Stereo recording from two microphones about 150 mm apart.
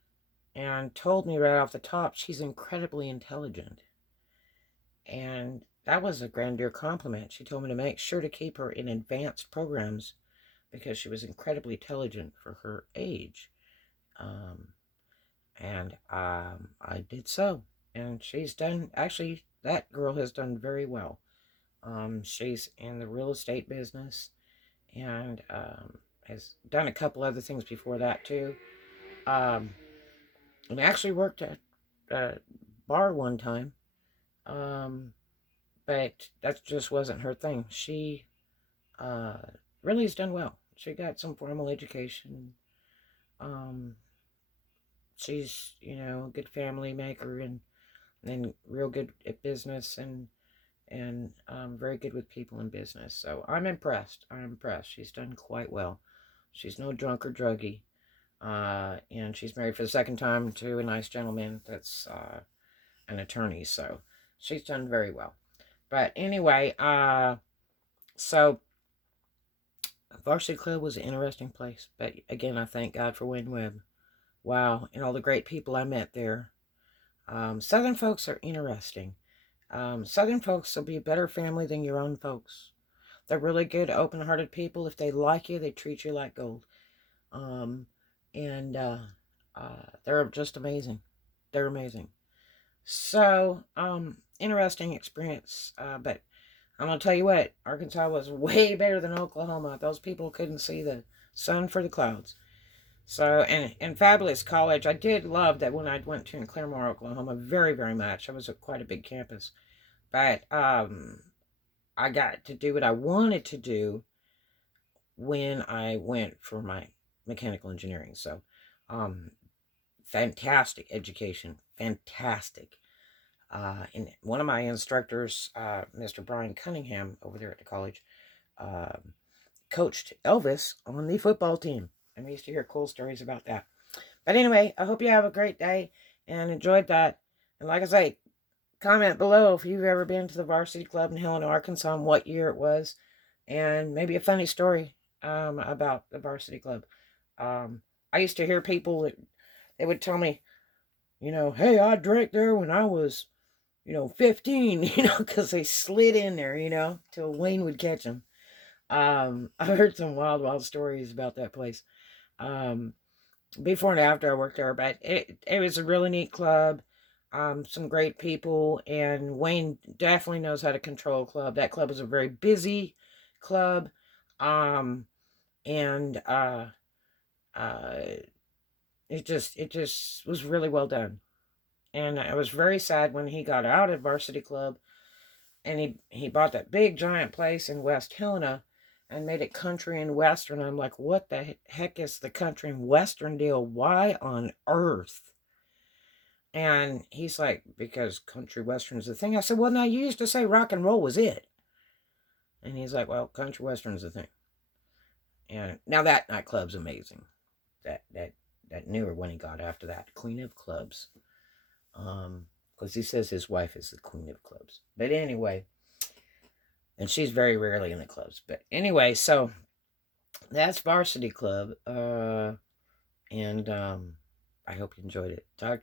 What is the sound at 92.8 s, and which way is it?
Speech, 55° left (ahead or behind).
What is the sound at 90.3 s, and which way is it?
Speech, 35° left (ahead or behind).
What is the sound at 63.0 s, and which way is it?
Speech, 55° left (ahead or behind).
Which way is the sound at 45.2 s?
50° left (ahead or behind).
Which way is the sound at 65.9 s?
50° left (ahead or behind).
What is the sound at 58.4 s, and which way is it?
Speech, 55° left (ahead or behind).